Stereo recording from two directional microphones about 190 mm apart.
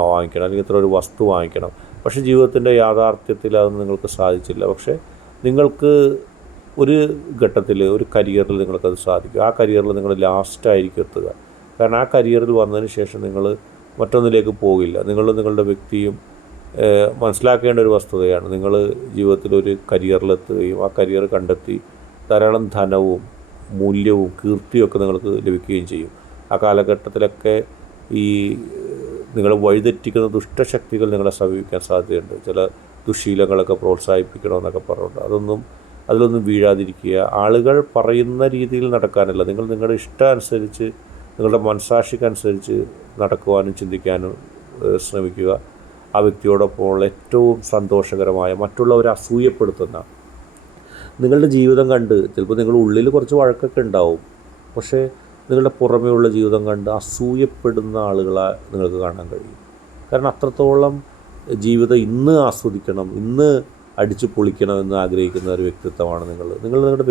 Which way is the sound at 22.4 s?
30° right (ahead or behind).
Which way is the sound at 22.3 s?
35° right (ahead or behind).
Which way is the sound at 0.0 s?
30° right (ahead or behind).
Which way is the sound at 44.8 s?
35° right (ahead or behind).